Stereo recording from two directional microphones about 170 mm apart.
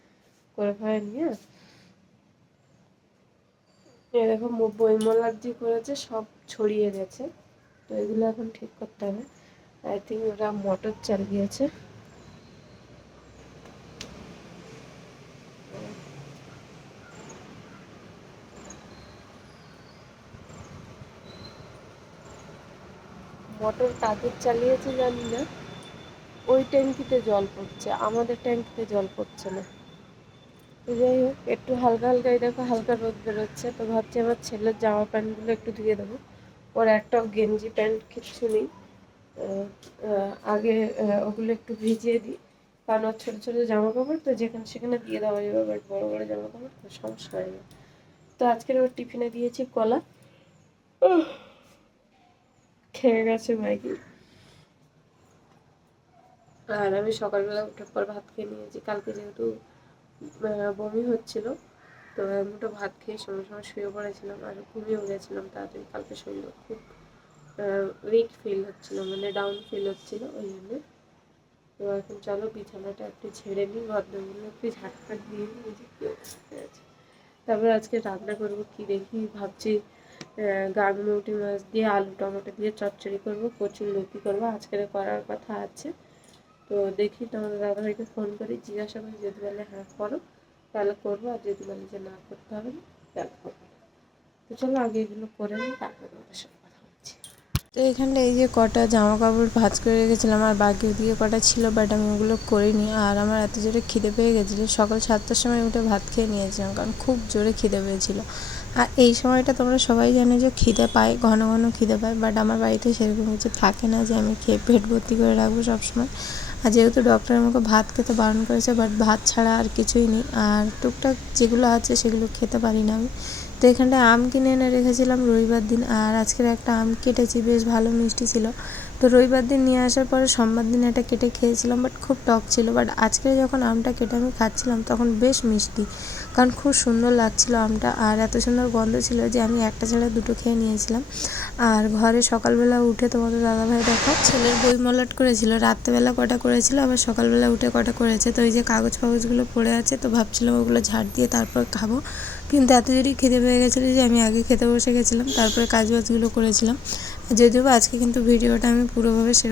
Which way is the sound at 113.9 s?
30° left (ahead or behind).